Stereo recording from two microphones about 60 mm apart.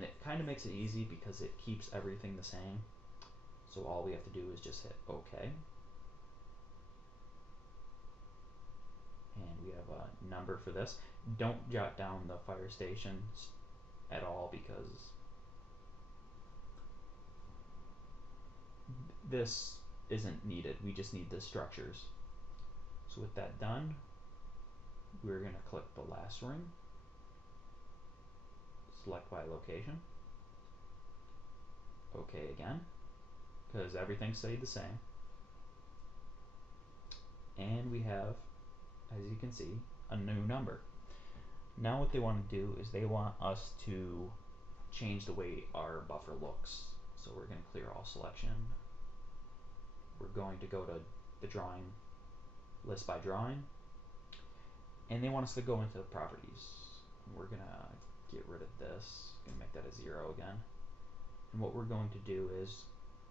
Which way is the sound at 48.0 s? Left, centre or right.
Left.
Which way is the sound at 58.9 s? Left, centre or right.
Left.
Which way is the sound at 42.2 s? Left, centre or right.
Left.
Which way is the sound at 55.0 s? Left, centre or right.
Left.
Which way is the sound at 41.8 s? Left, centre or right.
Left.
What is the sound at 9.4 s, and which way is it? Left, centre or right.
Speech, left.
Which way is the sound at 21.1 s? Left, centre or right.
Left.